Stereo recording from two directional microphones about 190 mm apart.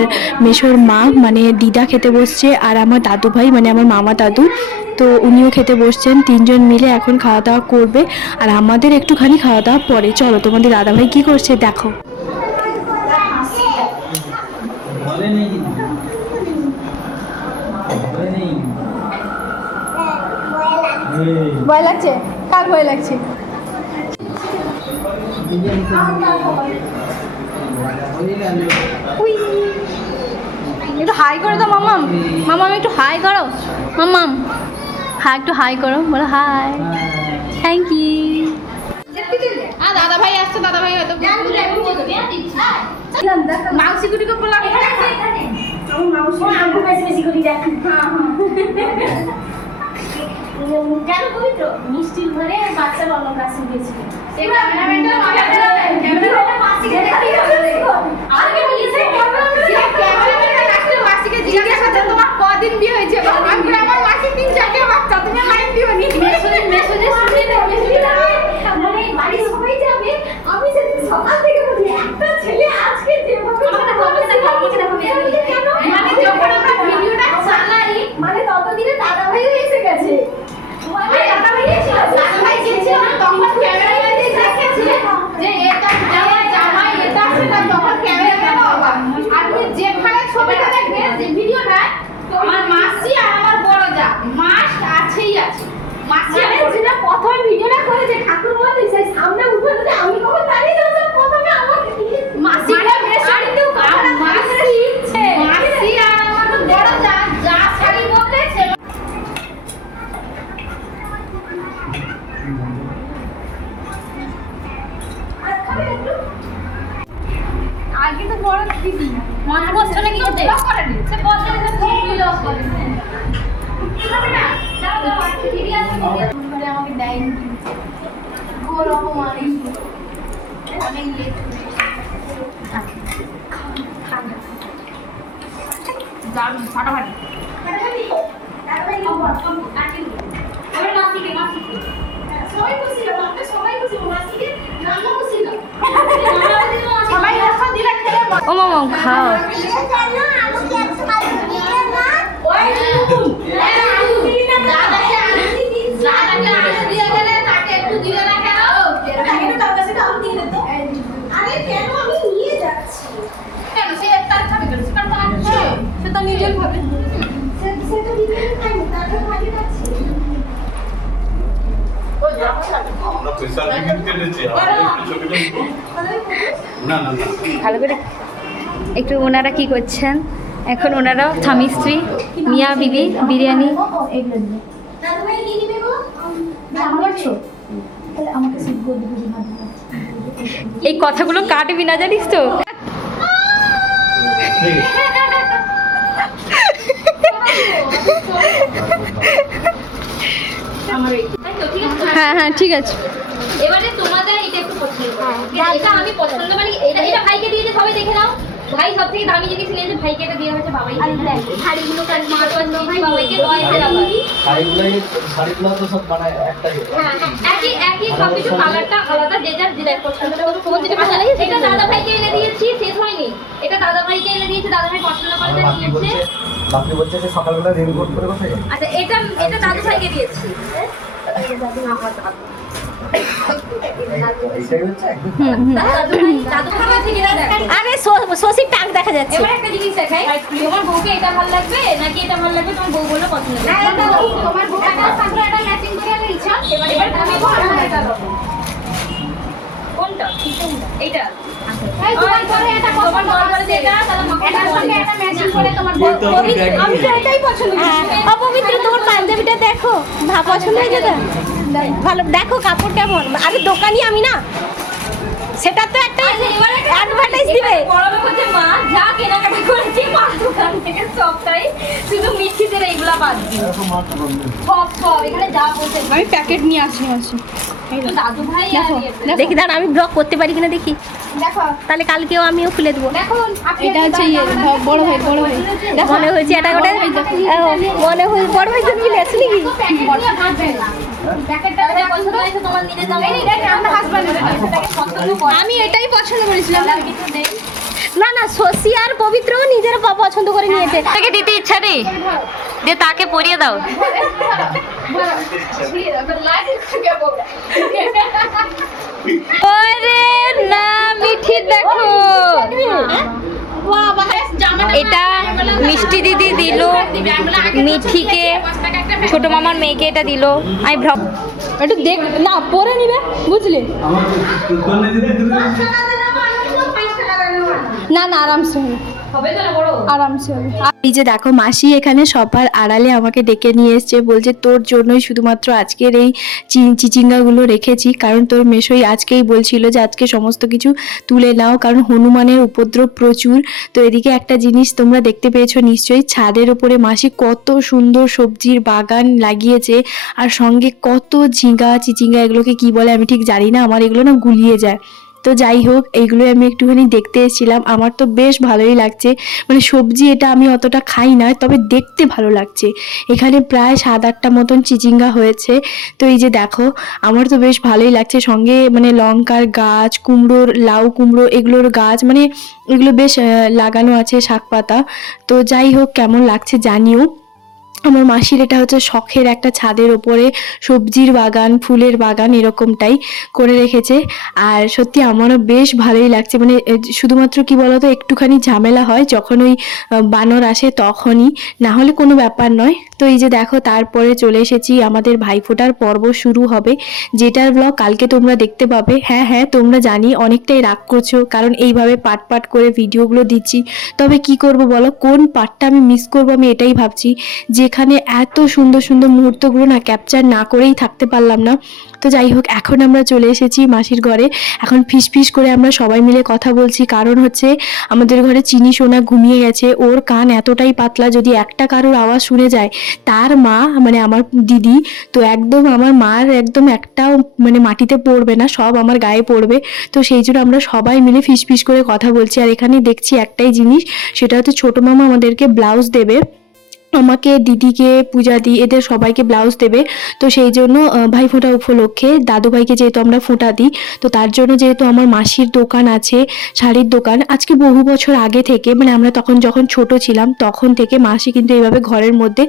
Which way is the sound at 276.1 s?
50° right (ahead or behind).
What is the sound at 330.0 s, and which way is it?
A woman's voice, 20° right (ahead or behind).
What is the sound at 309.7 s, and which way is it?
Child singing, 5° left (ahead or behind).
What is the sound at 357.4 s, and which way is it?
Speech, 55° left (ahead or behind).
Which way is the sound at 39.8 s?
45° right (ahead or behind).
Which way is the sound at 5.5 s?
55° left (ahead or behind).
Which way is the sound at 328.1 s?
20° right (ahead or behind).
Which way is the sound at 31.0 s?
10° right (ahead or behind).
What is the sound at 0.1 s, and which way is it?
Speech, 55° left (ahead or behind).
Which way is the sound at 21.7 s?
20° left (ahead or behind).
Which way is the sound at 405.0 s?
55° left (ahead or behind).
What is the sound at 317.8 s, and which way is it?
A woman's voice, 10° left (ahead or behind).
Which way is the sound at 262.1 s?
5° left (ahead or behind).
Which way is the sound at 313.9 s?
40° right (ahead or behind).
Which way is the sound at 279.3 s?
Centre (ahead or behind).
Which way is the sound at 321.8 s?
20° right (ahead or behind).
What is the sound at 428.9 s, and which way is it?
Speech, 55° left (ahead or behind).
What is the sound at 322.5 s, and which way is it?
A woman's voice, 30° right (ahead or behind).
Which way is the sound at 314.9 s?
5° right (ahead or behind).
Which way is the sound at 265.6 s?
5° left (ahead or behind).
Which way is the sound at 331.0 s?
65° left (ahead or behind).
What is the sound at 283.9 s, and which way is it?
A woman's voice, 40° right (ahead or behind).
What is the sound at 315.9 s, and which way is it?
Speech, 15° right (ahead or behind).